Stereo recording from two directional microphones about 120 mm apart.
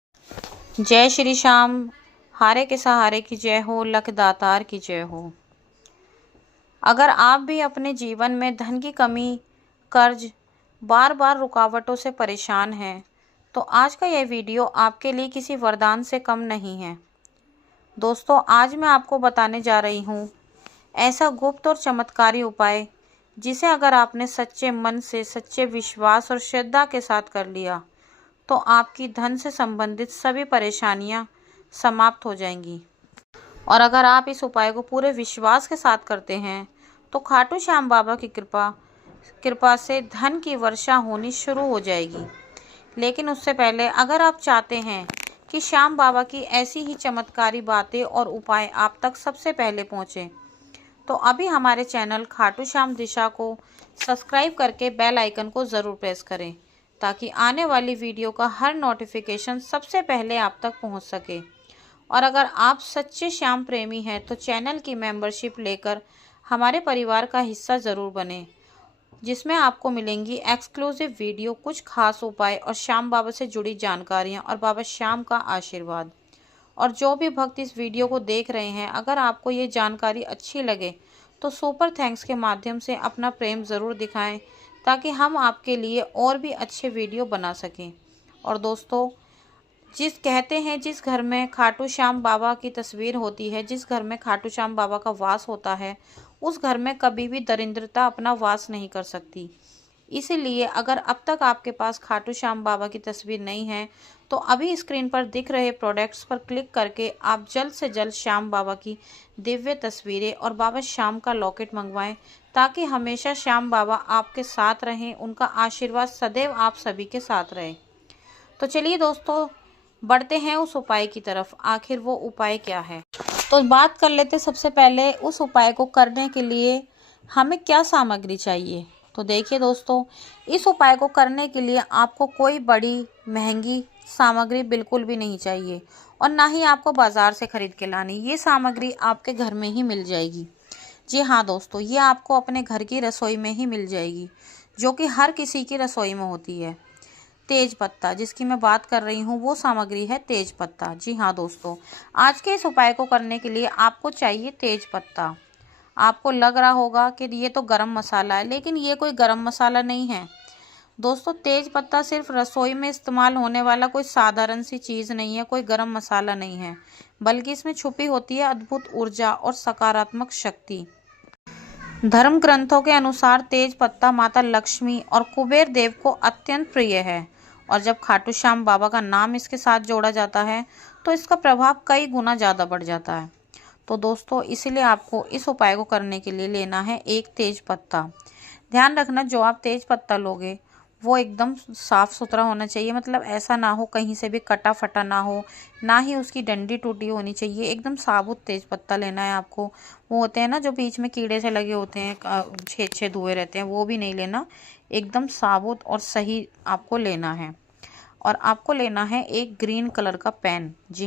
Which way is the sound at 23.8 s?
10° right (ahead or behind).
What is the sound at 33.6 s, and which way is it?
A woman's voice, centre (ahead or behind).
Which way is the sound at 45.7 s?
5° right (ahead or behind).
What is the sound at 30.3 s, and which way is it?
A woman's voice, 15° right (ahead or behind).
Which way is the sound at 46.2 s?
25° right (ahead or behind).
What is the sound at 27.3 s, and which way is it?
A woman's voice, 10° right (ahead or behind).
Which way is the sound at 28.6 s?
10° right (ahead or behind).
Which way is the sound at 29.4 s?
20° right (ahead or behind).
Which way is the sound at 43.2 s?
5° right (ahead or behind).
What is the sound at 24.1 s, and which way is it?
A woman's voice, 25° right (ahead or behind).